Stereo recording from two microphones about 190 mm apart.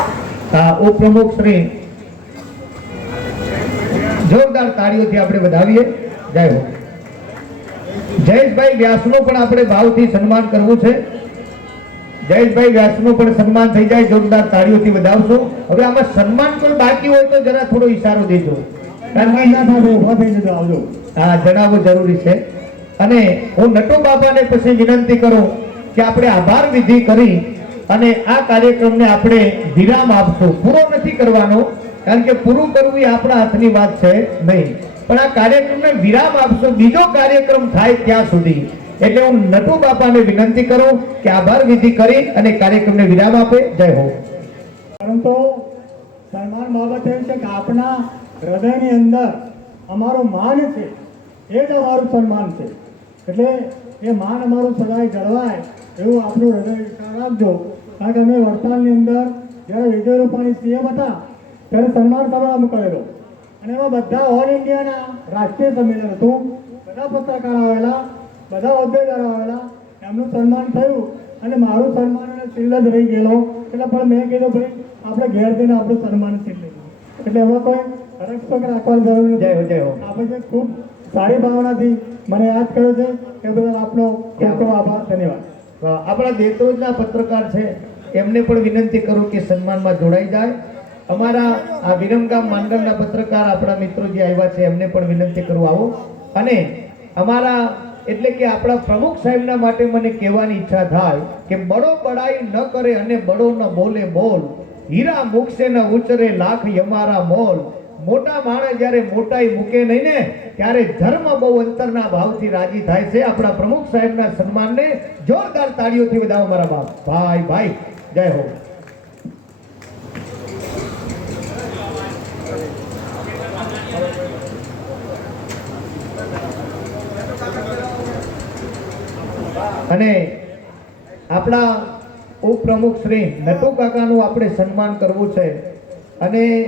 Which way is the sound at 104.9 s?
45° right (ahead or behind).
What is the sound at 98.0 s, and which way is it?
A man's voice, 45° right (ahead or behind).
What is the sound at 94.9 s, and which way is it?
A man's voice, 45° right (ahead or behind).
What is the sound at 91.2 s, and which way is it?
A man's voice, 45° right (ahead or behind).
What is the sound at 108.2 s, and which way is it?
A man's voice, 45° right (ahead or behind).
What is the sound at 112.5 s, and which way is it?
A man's voice, 50° right (ahead or behind).